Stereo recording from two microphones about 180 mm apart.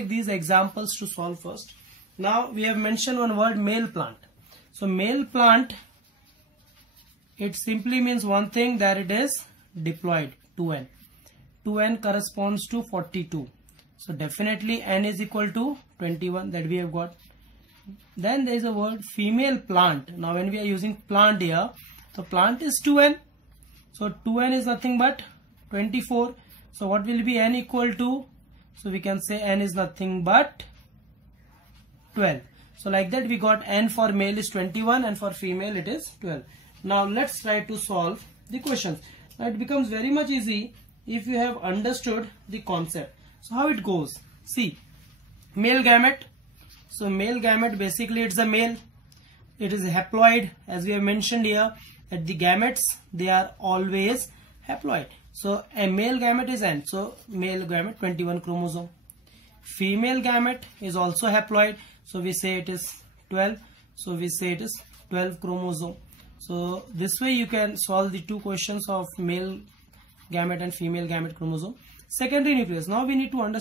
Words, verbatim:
these examples to solve first. Now we have mentioned one word, male plant. So male plant, it simply means one thing, that it is diploid, two n. two n corresponds to forty-two. So definitely n is equal to twenty-one, that we have got. Then there is a word female plant. Now when we are using plant here, so plant is two n. So two n is nothing but twenty-four. So what will be n equal to? So we can say n is nothing but twelve. So like that we got n for male is twenty-one and for female it is twelve. Now let's try to solve the questions. Now it becomes very much easy if you have understood the concept. So how it goes? See, male gamete. So male gamete, basically it's a male. It is a haploid, as we have mentioned here, that the gametes, they are always haploid. So a male gamete is n. So male gamete, twenty-one chromosome. Female gamete is also haploid. So we say it is twelve. So we say it is twelve chromosome. So this way you can solve the two questions of male gamete and female gamete chromosome. Secondary nucleus. Now we need to understand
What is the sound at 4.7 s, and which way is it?
Speech, 40° right (ahead or behind).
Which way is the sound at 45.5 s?
40° right (ahead or behind).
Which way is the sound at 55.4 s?
40° right (ahead or behind).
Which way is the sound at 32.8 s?
40° right (ahead or behind).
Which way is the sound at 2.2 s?
40° right (ahead or behind).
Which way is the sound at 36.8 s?
35° right (ahead or behind).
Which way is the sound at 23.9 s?
40° right (ahead or behind).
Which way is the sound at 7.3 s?
40° right (ahead or behind).